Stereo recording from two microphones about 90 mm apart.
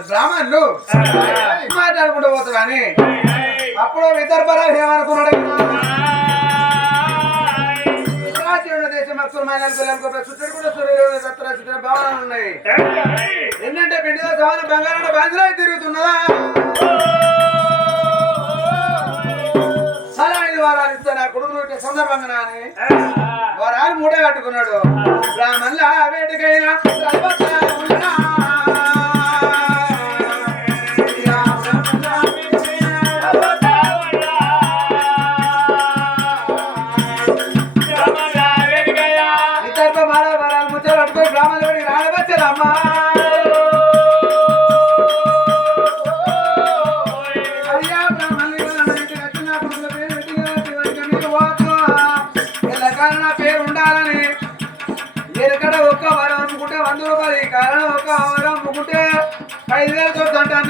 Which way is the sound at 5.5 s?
5° left (ahead or behind).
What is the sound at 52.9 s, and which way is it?
Music, 15° left (ahead or behind).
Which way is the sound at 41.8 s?
20° left (ahead or behind).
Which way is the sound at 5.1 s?
10° right (ahead or behind).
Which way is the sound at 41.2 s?
15° left (ahead or behind).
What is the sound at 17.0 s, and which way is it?
Music, 5° left (ahead or behind).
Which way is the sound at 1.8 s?
5° right (ahead or behind).